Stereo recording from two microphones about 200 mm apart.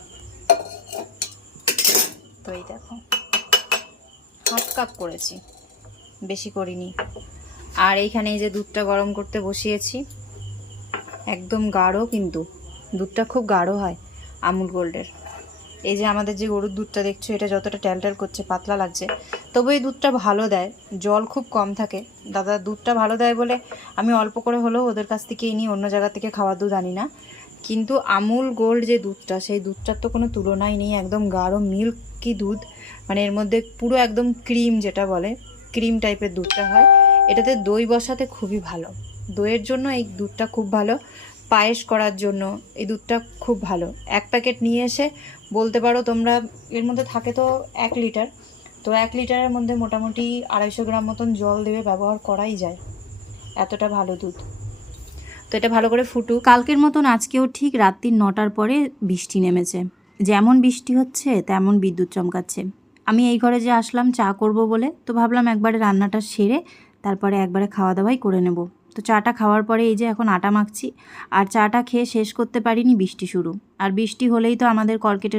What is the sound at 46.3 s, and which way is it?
Speech, 25° left (ahead or behind).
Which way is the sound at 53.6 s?
25° left (ahead or behind).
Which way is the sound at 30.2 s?
20° left (ahead or behind).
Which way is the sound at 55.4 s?
5° left (ahead or behind).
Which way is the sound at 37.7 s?
Centre (ahead or behind).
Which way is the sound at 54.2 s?
50° left (ahead or behind).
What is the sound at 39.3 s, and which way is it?
Speech, 5° left (ahead or behind).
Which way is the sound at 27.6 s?
10° left (ahead or behind).